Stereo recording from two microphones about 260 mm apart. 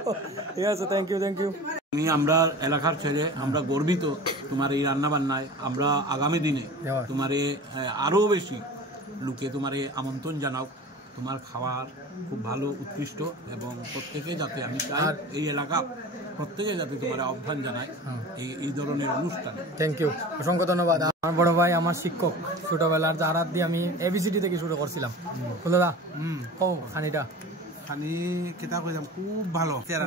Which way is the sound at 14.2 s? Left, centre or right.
Centre.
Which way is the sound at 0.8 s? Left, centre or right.
Centre.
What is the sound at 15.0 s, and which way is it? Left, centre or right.
A man's voice, centre.